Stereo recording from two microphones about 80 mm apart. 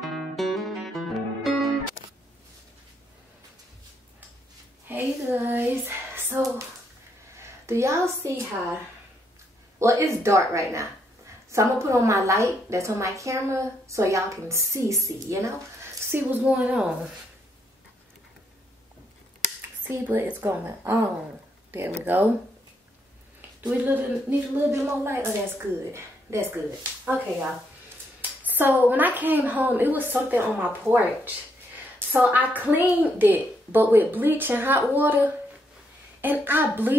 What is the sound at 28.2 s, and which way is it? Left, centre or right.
A woman's voice, right.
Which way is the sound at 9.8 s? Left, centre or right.
Right.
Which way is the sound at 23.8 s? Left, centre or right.
Right.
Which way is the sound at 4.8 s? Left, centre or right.
Right.